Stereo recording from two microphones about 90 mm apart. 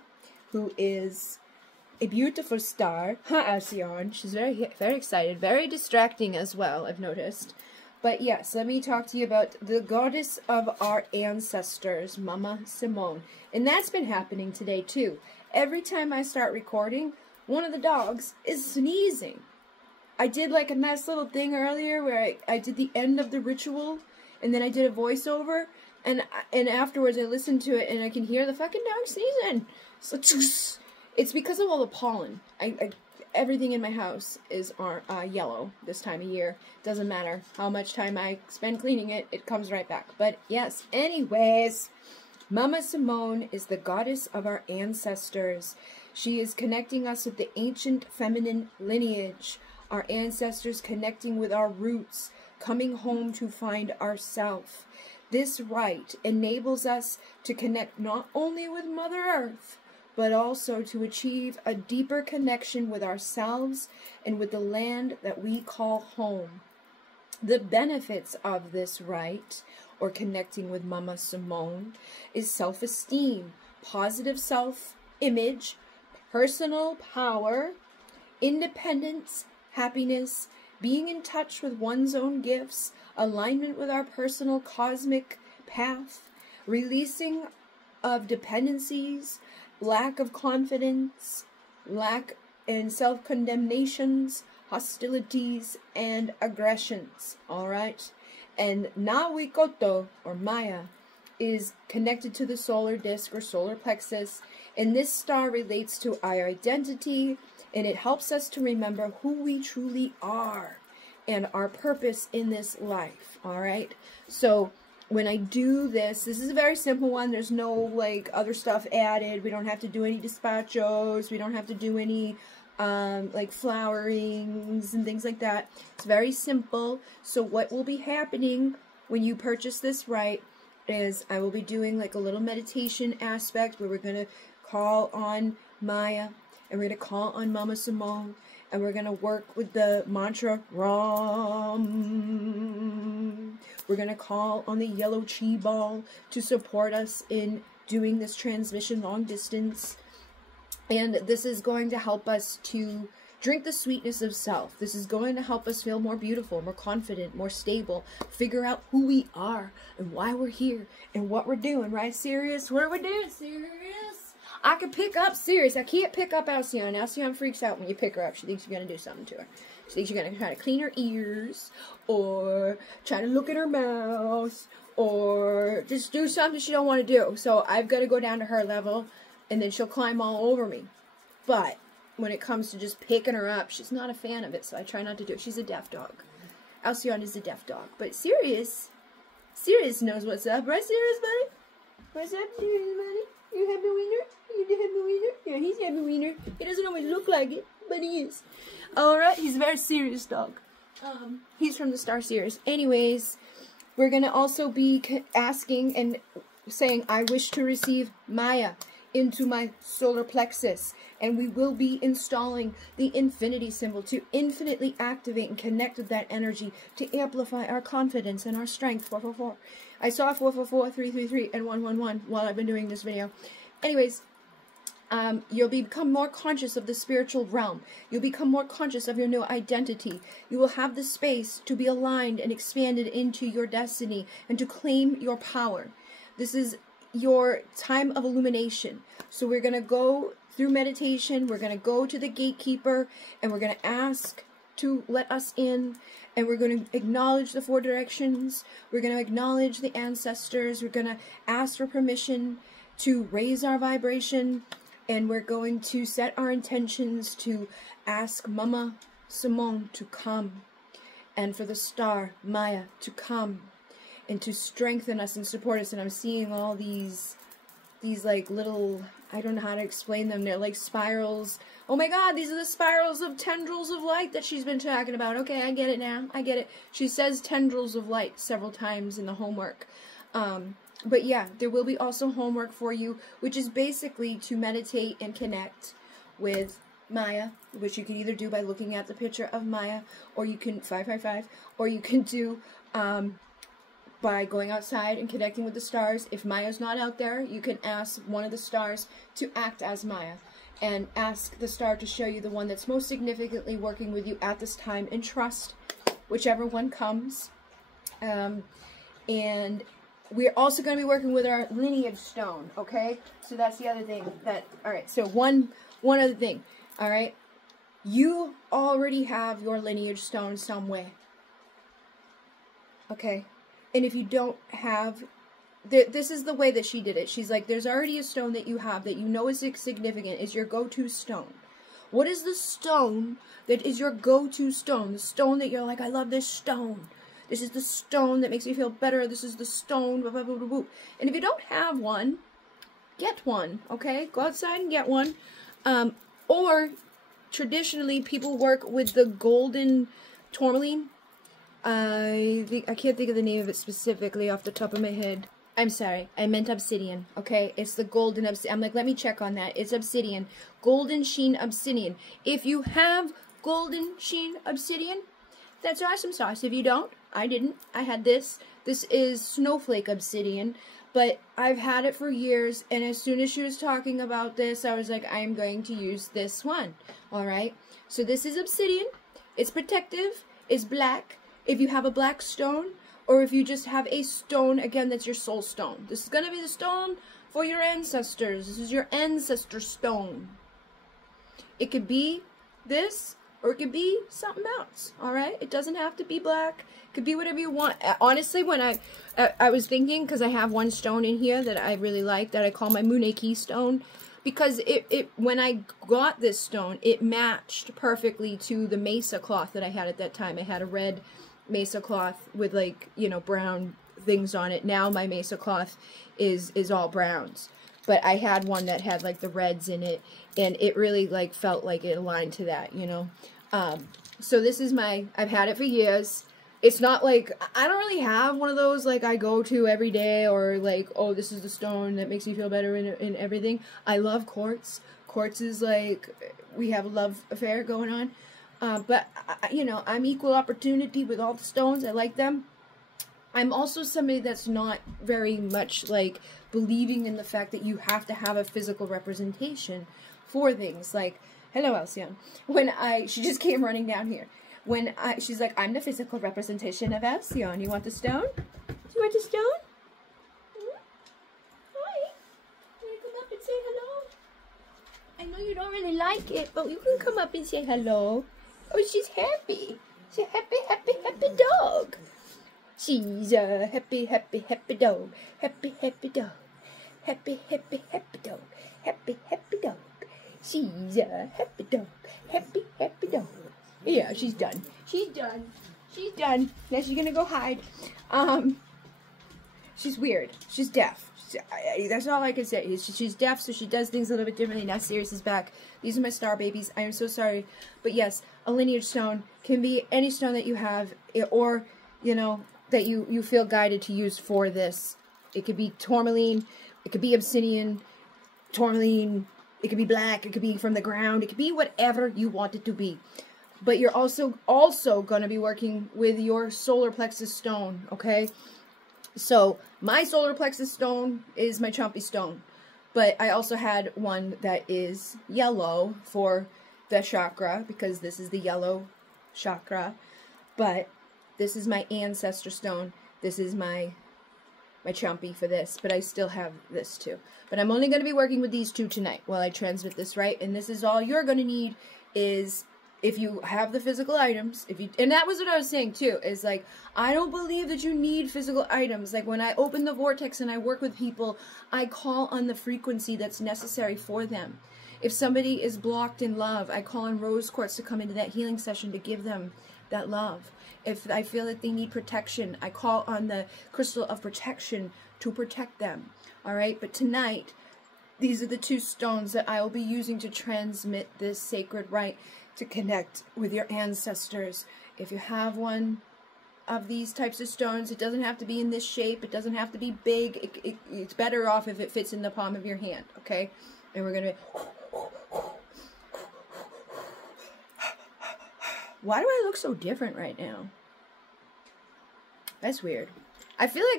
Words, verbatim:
who is a beautiful star. Huh, Alcyon. She's very, very excited. Very distracting as well, I've noticed. But yes, let me talk to you about the goddess of our ancestors, Mama Simone. And that's been happening today, too. Every time I start recording, one of the dogs is sneezing. I did like a nice little thing earlier where I, I did the end of the ritual, and then I did a voiceover, and, and afterwards I listened to it, and I can hear the fucking dog sneezing. So, it's because of all the pollen. I, I Everything in my house is uh, yellow this time of year. Doesn't matter how much time I spend cleaning it, it comes right back. But yes, anyways, Mama Simone is the goddess of our ancestors. She is connecting us with the ancient feminine lineage. Our ancestors connecting with our roots, coming home to find ourself. This rite enables us to connect not only with Mother Earth, but also to achieve a deeper connection with ourselves and with the land that we call home. The benefits of this rite, or connecting with Mama Simone, is self-esteem, positive self-image, personal power, independence, happiness, being in touch with one's own gifts, alignment with our personal cosmic path, releasing of dependencies, lack of confidence, lack and self-condemnations, hostilities, and aggressions, alright? And Nahuikoto, or Maya, is connected to the solar disc or solar plexus, and this star relates to our identity, and it helps us to remember who we truly are and our purpose in this life, alright? So, when I do this, this is a very simple one. There's no, like, other stuff added. We don't have to do any despachos. We don't have to do any, um, like, flowerings and things like that. It's very simple. So what will be happening when you purchase this rite is I will be doing, like, a little meditation aspect where we're going to call on Maya, and we're going to call on Mama Simone, and we're going to work with the mantra, Ram. We're going to call on the yellow chi ball to support us in doing this transmission long distance. And this is going to help us to drink the sweetness of self. This is going to help us feel more beautiful, more confident, more stable, figure out who we are and why we're here and what we're doing. Right, Sirius? What are we doing, Sirius? I can pick up Sirius. I can't pick up Alcyon. Alcyon freaks out when you pick her up. She thinks you're going to do something to her. So you're going to try to clean her ears, or try to look at her mouth, or just do something she don't want to do. So I've got to go down to her level, and then she'll climb all over me. But when it comes to just picking her up, she's not a fan of it, so I try not to do it. She's a deaf dog. Alcyone is a deaf dog. But Sirius, Sirius knows what's up. Right, Sirius, buddy? What's up, Sirius, buddy? You happy wiener? You happy wiener? Yeah, he's happy wiener. He doesn't always look like it, but he is. Alright, he's a very serious dog. Um, he's from the Star series. Anyways, we're going to also be asking and saying, I wish to receive Maya into my solar plexus. And we will be installing the infinity symbol to infinitely activate and connect with that energy to amplify our confidence and our strength. four four four. I saw four four four, three three three, and one one one while I've been doing this video. Anyways, Um, you'll become more conscious of the spiritual realm. You'll become more conscious of your new identity. You will have the space to be aligned and expanded into your destiny and to claim your power. This is your time of illumination. So we're going to go through meditation. We're going to go to the gatekeeper, and we're going to ask to let us in, and we're going to acknowledge the four directions. We're going to acknowledge the ancestors. We're going to ask for permission to raise our vibration. And we're going to set our intentions to ask Mama Simone to come, and for the star Maya to come and to strengthen us and support us. And I'm seeing all these, these like little, I don't know how to explain them. They're like spirals. Oh my God, these are the spirals of tendrils of light that she's been talking about. Okay, I get it now. I get it. She says tendrils of light several times in the homework. Um... But yeah, there will be also homework for you, which is basically to meditate and connect with Maya, which you can either do by looking at the picture of Maya, or you can, five five five, or you can do um, by going outside and connecting with the stars. If Maya's not out there, you can ask one of the stars to act as Maya, and ask the star to show you the one that's most significantly working with you at this time, and trust whichever one comes. Um, And we're also going to be working with our lineage stone, okay? So that's the other thing. That all right, so one, one other thing, all right? You already have your lineage stone somewhere, okay? And if you don't have, th this is the way that she did it. She's like, there's already a stone that you have that you know is significant, is your go-to stone. What is the stone that is your go-to stone? The stone that you're like, I love this stone. This is the stone that makes me feel better. This is the stone, blah, blah, blah, blah, blah. And if you don't have one, get one, okay? Go outside and get one. Um, or, traditionally, people work with the golden tourmaline. I think, I can't think of the name of it specifically off the top of my head. I'm sorry, I meant obsidian, okay? It's the golden obsidian. I'm like, let me check on that. It's obsidian. Golden sheen obsidian. If you have golden sheen obsidian, that's awesome sauce. If you don't, I didn't. I had this. This is snowflake obsidian, but I've had it for years, and as soon as she was talking about this, I was like, I'm going to use this one, alright? So this is obsidian. It's protective. It's black. If you have a black stone, or if you just have a stone, again, that's your soul stone. This is going to be the stone for your ancestors. This is your ancestor stone. It could be this, or it could be something else, alright? It doesn't have to be black. It could be whatever you want. Honestly, when I I, I was thinking, because I have one stone in here that I really like, that I call my Mune Key stone, because it, it when I got this stone, it matched perfectly to the mesa cloth that I had at that time. I had a red mesa cloth with, like, you know, brown things on it. Now my mesa cloth is is all browns, but I had one that had like the reds in it, and it really like felt like it aligned to that, you know. Um, so this is my, I've had it for years. It's not like, I don't really have one of those like I go to every day, or like, oh, this is the stone that makes me feel better in, in everything. I love quartz. Quartz is like, we have a love affair going on. Uh, but, I, you know, I'm equal opportunity with all the stones. I like them. I'm also somebody that's not very much, like, believing in the fact that you have to have a physical representation for things. Like, hello, Alcyon. When I, she just came running down here. When I, she's like, I'm the physical representation of Alcyon. You want the stone? Do you want the stone? Hmm? Hi. You want to come up and say hello? I know you don't really like it, but you can come up and say hello. Oh, she's happy. She's a happy, happy, happy dog. She's a happy, happy, happy dog. Happy, happy dog. Happy, happy, happy dog. Happy, happy dog. She's a happy dog. Happy, happy dog. Yeah, she's done. She's done. She's done. Now she's gonna go hide. Um, she's weird. She's deaf. She, I, that's all I can say. She, she's deaf, so she does things a little bit differently. Now Sirius is back. These are my star babies. I am so sorry. But yes, a lineage stone can be any stone that you have, or, you know, that you, you feel guided to use for this. It could be tourmaline. It could be obsidian. Tourmaline. It could be black. It could be from the ground. It could be whatever you want it to be. But you're also also going to be working with your solar plexus stone, okay? So, my solar plexus stone is my Chumpy stone. But I also had one that is yellow for the chakra, because this is the yellow chakra. But this is my ancestor stone. This is my my Chumpy for this. But I still have this too. But I'm only going to be working with these two tonight while I transmit this, right? And this is all you're going to need is, if you have the physical items, if you, and that was what I was saying too, is like, I don't believe that you need physical items. Like, when I open the vortex and I work with people, I call on the frequency that's necessary for them. If somebody is blocked in love, I call on rose quartz to come into that healing session to give them that love. If I feel that they need protection, I call on the crystal of protection to protect them. Alright, but tonight, these are the two stones that I will be using to transmit this sacred rite, to connect with your ancestors. If you have one of these types of stones, it doesn't have to be in this shape, it doesn't have to be big, it, it, it's better off if it fits in the palm of your hand, okay? And we're gonna... Why do I look so different right now? That's weird. I feel like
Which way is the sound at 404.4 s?
60° left (ahead or behind).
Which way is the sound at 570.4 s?
40° left (ahead or behind).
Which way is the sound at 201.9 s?
45° left (ahead or behind).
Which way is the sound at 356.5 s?
55° left (ahead or behind).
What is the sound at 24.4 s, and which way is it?
Speech, 40° left (ahead or behind).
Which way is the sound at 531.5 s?
45° left (ahead or behind).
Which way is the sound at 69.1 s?
30° left (ahead or behind).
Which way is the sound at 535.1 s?
40° left (ahead or behind).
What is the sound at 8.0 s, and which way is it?
Speech, 35° left (ahead or behind).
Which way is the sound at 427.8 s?
55° left (ahead or behind).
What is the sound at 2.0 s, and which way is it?
Speech, 40° left (ahead or behind).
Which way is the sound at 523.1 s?
40° left (ahead or behind).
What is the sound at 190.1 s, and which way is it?
Speech, 45° left (ahead or behind).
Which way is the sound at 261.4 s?
45° left (ahead or behind).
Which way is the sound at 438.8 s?
55° left (ahead or behind).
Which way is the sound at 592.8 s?
35° left (ahead or behind).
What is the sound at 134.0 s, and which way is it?
A woman's voice, 30° left (ahead or behind).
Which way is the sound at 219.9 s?
40° left (ahead or behind).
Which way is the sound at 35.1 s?
35° left (ahead or behind).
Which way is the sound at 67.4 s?
40° left (ahead or behind).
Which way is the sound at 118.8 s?
35° left (ahead or behind).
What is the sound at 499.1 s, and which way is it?
A woman's voice, 45° left (ahead or behind).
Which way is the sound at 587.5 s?
35° left (ahead or behind).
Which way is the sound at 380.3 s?
45° left (ahead or behind).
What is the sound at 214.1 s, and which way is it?
A woman's voice, 45° left (ahead or behind).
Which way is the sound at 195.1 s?
30° left (ahead or behind).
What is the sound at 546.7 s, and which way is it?
A woman's voice, 40° left (ahead or behind).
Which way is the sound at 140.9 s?
30° left (ahead or behind).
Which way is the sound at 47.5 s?
45° left (ahead or behind).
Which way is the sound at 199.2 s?
20° left (ahead or behind).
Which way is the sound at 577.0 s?
40° left (ahead or behind).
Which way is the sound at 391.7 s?
45° left (ahead or behind).